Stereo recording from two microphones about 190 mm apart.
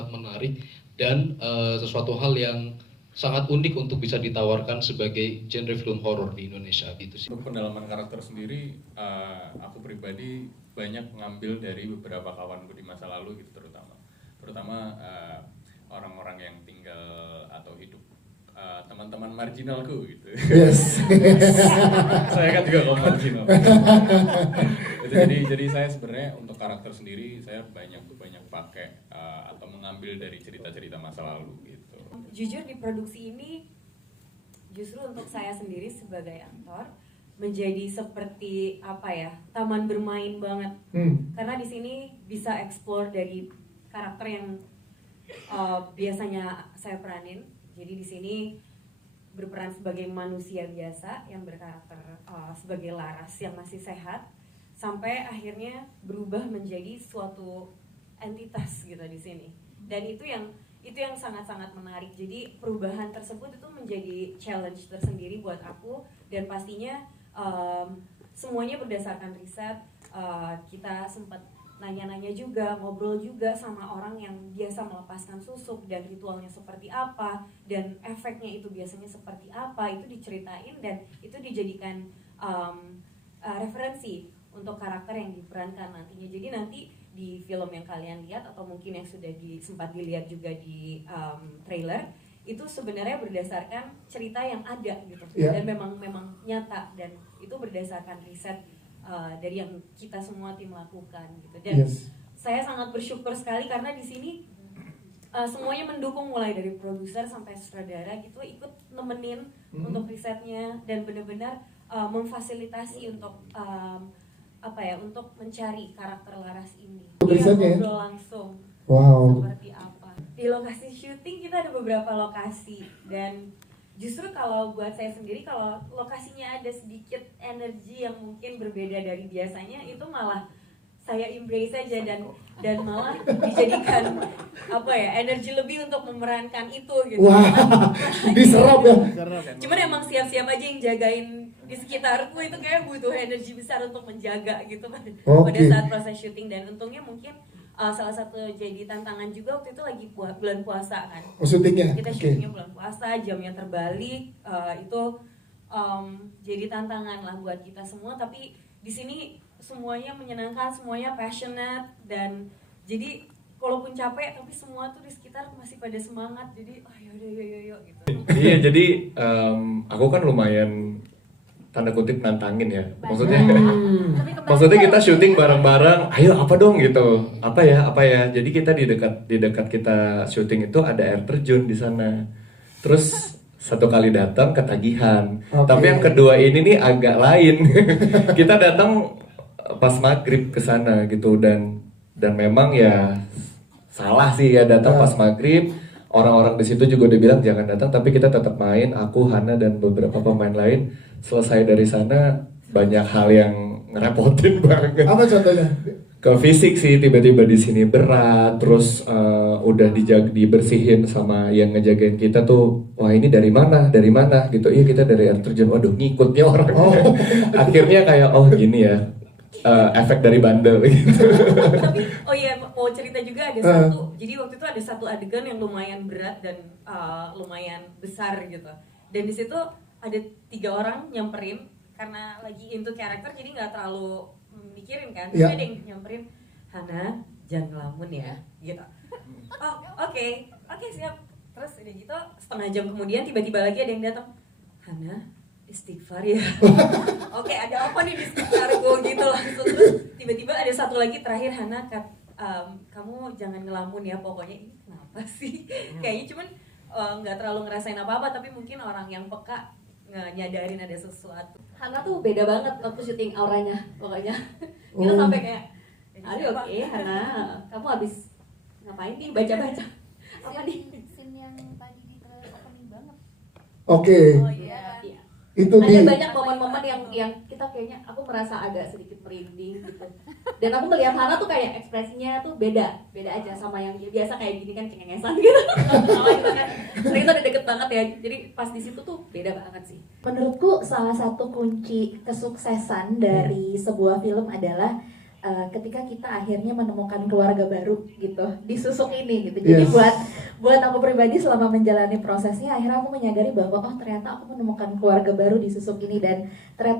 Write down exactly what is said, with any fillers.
menarik dan uh, sesuatu hal yang sangat unik untuk bisa ditawarkan sebagai genre film horor di Indonesia gitu sih. Untuk pendalaman karakter sendiri, uh, aku pribadi banyak ngambil dari beberapa kawanku di masa lalu gitu, terutama terutama uh, orang-orang yang tinggal atau hidup uh, teman-teman marginalku gitu. Yes. Saya kan juga kaum marginal. Itu jadi jadi saya sebenarnya untuk karakter sendiri saya banyak banyak pakai uh, atau mengambil dari cerita-cerita masa lalu gitu. Jujur di produksi ini justru untuk saya sendiri sebagai aktor menjadi seperti apa ya, taman bermain banget. Hmm. Karena di sini bisa explore dari karakter yang uh, biasanya saya peranin. Jadi di sini berperan sebagai manusia biasa yang berkarakter uh, sebagai Laras yang masih sehat, sampai akhirnya berubah menjadi suatu entitas gitu di sini. Dan itu yang itu yang sangat-sangat menarik. Jadi perubahan tersebut itu menjadi challenge tersendiri buat aku, dan pastinya um, semuanya berdasarkan riset. Uh, kita sempat nanya-nanya juga, ngobrol juga sama orang yang biasa melepaskan susuk dan ritualnya seperti apa dan efeknya itu biasanya seperti apa, itu diceritain dan itu dijadikan um, uh, referensi untuk karakter yang diperankan nantinya. Jadi nanti di film yang kalian lihat atau mungkin yang sudah di, sempat dilihat juga di um, trailer itu sebenarnya berdasarkan cerita yang ada gitu, yeah. Dan memang memang nyata dan itu berdasarkan riset uh, dari yang kita semua tim lakukan gitu. Dan yes. Saya sangat bersyukur sekali karena di sini uh, semuanya mendukung, mulai dari produser sampai sutradara gitu, ikut nemenin mm-hmm. untuk risetnya dan benar-benar uh, memfasilitasi untuk um, apa ya, untuk mencari karakter Laras ini. Kita ngobrol langsung wow. Seperti apa. Di lokasi syuting kita ada beberapa lokasi, dan justru kalau buat saya sendiri kalau lokasinya ada sedikit energi yang mungkin berbeda dari biasanya, itu malah saya embrace aja dan dan malah dijadikan apa ya, energi lebih untuk memerankan itu gitu. Wah, diserap ya. Cuman emang siap-siap aja yang jagain di sekitarku, itu kayak butuh energi besar untuk menjaga gitu pada, okay. pada saat proses syuting. Dan untungnya mungkin uh, salah satu jadi tantangan juga waktu itu lagi pu- bulan puasa kan. Oh, syutingnya? Kita syutingnya okay. bulan puasa, jamnya terbalik, uh, itu um, jadi tantangan lah buat kita semua. Tapi di sini semuanya menyenangkan, semuanya passionate, dan jadi walaupun capek tapi semua tuh di sekitar masih pada semangat. Jadi oh yaudah yuk yuk yuk gitu. Iya, jadi um, aku kan lumayan tanda kutip nantangin ya. Maksudnya hmm. maksudnya kita syuting bareng-bareng, ayo apa dong gitu. Apa ya? Apa ya? Jadi kita di dekat di dekat kita syuting itu ada air terjun di sana. Terus satu kali datang ketagihan. Okay. Tapi yang kedua ini nih agak lain. Kita datang pas maghrib ke sana gitu dan dan memang ya salah sih ya datang yeah. pas maghrib. Orang-orang di situ juga udah bilang jangan datang, tapi kita tetap main. Aku, Hana dan beberapa pemain lain. Selesai dari sana banyak hal yang ngerepotin banget. Apa contohnya? Ke fisik sih, tiba-tiba di sini berat, terus uh, udah dijag dibersihin sama yang ngejagain kita tuh. Wah ini dari mana? Dari mana? Gitu. Iya kita dari air terjun. Waduh ngikutnya orang. Oh. Akhirnya kayak oh gini ya. Uh, efek dari bandel gitu. Tapi oh iya mau cerita juga ada uh. satu. Jadi waktu itu ada satu adegan yang lumayan berat dan uh, lumayan besar gitu. Dan di situ ada tiga orang nyamperin karena lagi into karakter jadi nggak terlalu mikirin kan. Jadi yeah. ada yang nyamperin, Hana jangan ngelamun ya gitu. Oh oke okay. oke okay, siap. Terus udah gitu setengah jam kemudian tiba-tiba lagi ada yang datang, Hana istighfar ya. Oke, okay, ada apa nih di sekitar gue gitu langsung. Terus tiba-tiba ada satu lagi terakhir, Hana kat, um, kamu jangan ngelamun ya pokoknya. Ini kenapa sih? Hmm. Kayaknya cuman nggak uh, terlalu ngerasain apa-apa, tapi mungkin orang yang peka nyadarin ada sesuatu. Hana tuh beda banget waktu syuting auranya pokoknya. Kita oh. sampai kayak, aduh oke okay, Hana, kamu habis ngapain nih baca-baca? Apa nih? Scene yang tadi di trailer opening banget. Oke. Okay. Oh iya. Itu ada di... banyak momen-momen yang yang kita kayaknya aku merasa agak sedikit merinding gitu. Dan aku melihat Hana tuh kayak ekspresinya tuh beda, beda aja sama yang biasa kayak gini kan cengengesan gitu. Sering tuh udah deket banget ya. Jadi pas di situ tuh beda banget sih. Menurutku salah satu kunci kesuksesan dari sebuah film adalah uh, ketika kita akhirnya menemukan keluarga baru gitu di Susuk ini gitu. Jadi yes. buat buat aku pribadi selama menjalani prosesnya akhirnya aku menyadari bahwa oh ternyata aku menemukan keluarga baru di Susuk ini dan ternyata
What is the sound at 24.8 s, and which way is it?
Chuckle, 65° right (ahead or behind).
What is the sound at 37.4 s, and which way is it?
Speech, 55° right (ahead or behind).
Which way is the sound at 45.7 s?
55° right (ahead or behind).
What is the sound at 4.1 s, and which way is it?
A man's voice, 45° right (ahead or behind).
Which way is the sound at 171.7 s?
65° right (ahead or behind).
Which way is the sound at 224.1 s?
60° right (ahead or behind).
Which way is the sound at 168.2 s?
70° right (ahead or behind).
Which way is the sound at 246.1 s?
60° right (ahead or behind).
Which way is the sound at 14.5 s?
60° right (ahead or behind).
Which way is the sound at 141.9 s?
65° right (ahead or behind).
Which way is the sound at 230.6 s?
60° right (ahead or behind).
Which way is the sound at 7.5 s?
65° right (ahead or behind).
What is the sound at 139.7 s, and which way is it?
A woman's voice, 65° right (ahead or behind).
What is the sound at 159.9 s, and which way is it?
A woman's voice, 55° right (ahead or behind).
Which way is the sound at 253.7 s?
65° right (ahead or behind).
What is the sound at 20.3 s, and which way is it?
Speech, 65° right (ahead or behind).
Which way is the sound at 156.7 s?
55° right (ahead or behind).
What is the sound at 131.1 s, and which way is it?
A woman's voice, 40° right (ahead or behind).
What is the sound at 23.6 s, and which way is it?
Speech, 65° right (ahead or behind).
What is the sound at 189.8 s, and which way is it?
Speech, 70° right (ahead or behind).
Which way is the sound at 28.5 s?
60° right (ahead or behind).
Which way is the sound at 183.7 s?
70° right (ahead or behind).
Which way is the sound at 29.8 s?
60° right (ahead or behind).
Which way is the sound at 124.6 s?
50° right (ahead or behind).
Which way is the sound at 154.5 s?
50° right (ahead or behind).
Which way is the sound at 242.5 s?
60° right (ahead or behind).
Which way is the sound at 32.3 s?
55° right (ahead or behind).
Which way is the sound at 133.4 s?
55° right (ahead or behind).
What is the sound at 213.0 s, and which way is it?
Speech, 65° right (ahead or behind).